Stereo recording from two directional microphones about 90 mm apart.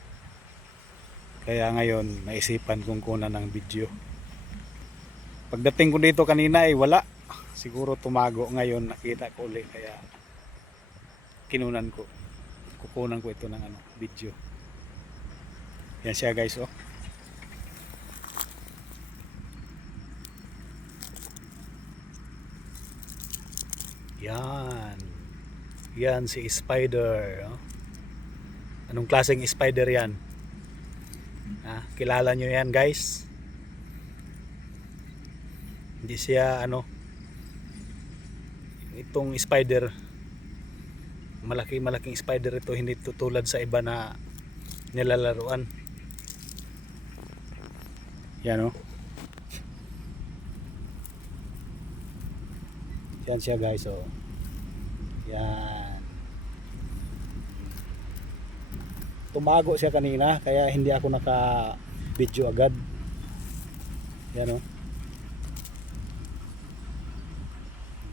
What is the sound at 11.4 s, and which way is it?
Speech, 25° right (ahead or behind).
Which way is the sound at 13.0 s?
20° right (ahead or behind).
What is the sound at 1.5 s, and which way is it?
Speech, 25° right (ahead or behind).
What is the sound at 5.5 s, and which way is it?
Speech, 25° right (ahead or behind).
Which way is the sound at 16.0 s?
40° right (ahead or behind).